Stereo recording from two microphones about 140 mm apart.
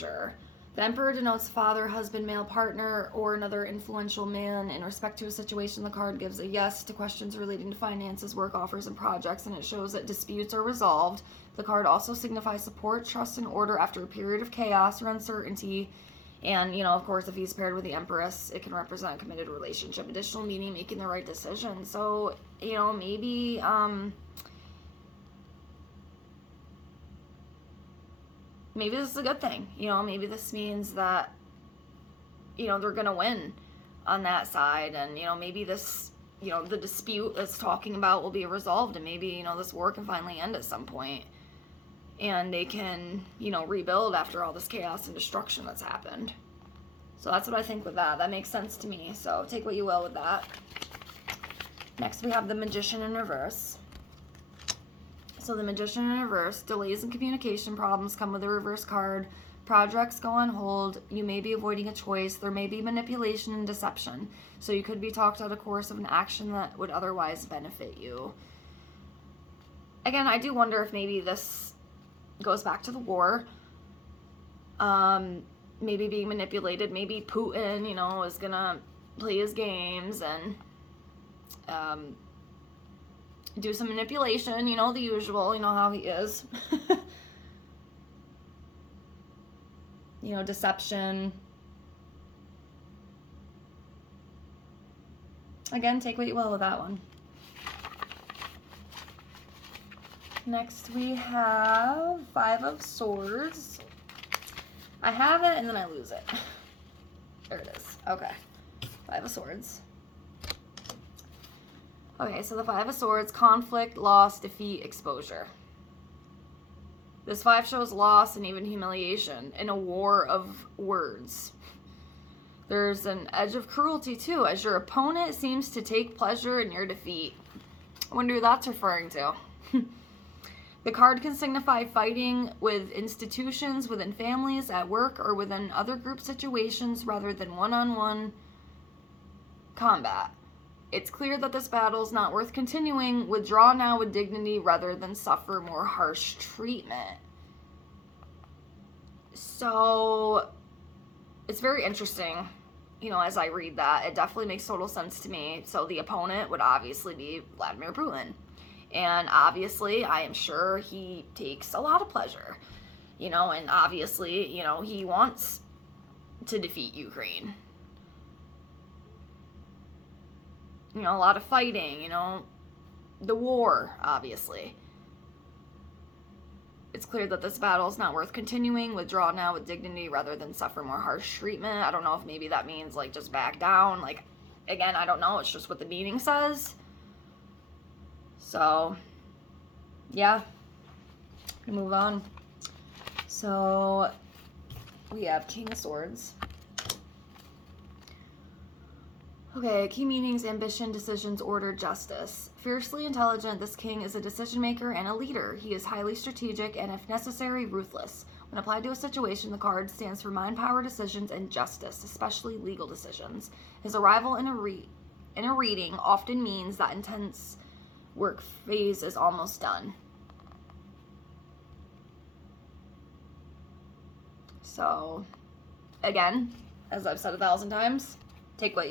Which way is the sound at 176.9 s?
15° right (ahead or behind).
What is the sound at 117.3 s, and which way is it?
A woman's voice, 15° right (ahead or behind).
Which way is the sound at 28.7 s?
15° right (ahead or behind).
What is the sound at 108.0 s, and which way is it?
A woman's voice, 20° right (ahead or behind).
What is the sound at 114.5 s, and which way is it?
A woman's voice, 15° right (ahead or behind).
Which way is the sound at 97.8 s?
Centre (ahead or behind).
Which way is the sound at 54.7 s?
5° left (ahead or behind).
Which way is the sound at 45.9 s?
20° right (ahead or behind).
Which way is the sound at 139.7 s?
20° right (ahead or behind).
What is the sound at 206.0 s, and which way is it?
A woman's voice, 20° right (ahead or behind).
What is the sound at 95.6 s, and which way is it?
Speech, 25° right (ahead or behind).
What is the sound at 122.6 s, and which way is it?
A woman's voice, 15° right (ahead or behind).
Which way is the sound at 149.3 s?
15° right (ahead or behind).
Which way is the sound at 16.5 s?
20° right (ahead or behind).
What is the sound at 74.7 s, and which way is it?
Speech, 15° right (ahead or behind).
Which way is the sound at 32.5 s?
15° right (ahead or behind).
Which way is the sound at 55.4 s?
20° right (ahead or behind).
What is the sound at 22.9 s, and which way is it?
A woman's voice, 15° right (ahead or behind).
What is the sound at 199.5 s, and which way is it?
A woman's voice, 20° right (ahead or behind).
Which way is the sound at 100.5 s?
20° right (ahead or behind).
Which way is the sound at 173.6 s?
15° right (ahead or behind).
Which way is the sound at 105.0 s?
20° right (ahead or behind).